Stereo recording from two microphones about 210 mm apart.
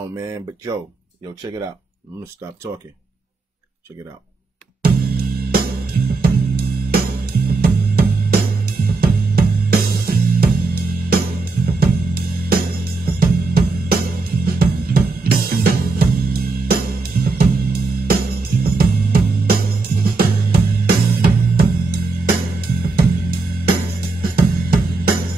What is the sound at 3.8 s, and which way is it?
Speech, 15° right (ahead or behind).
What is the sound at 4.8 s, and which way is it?
Music, 45° right (ahead or behind).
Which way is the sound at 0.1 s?
15° right (ahead or behind).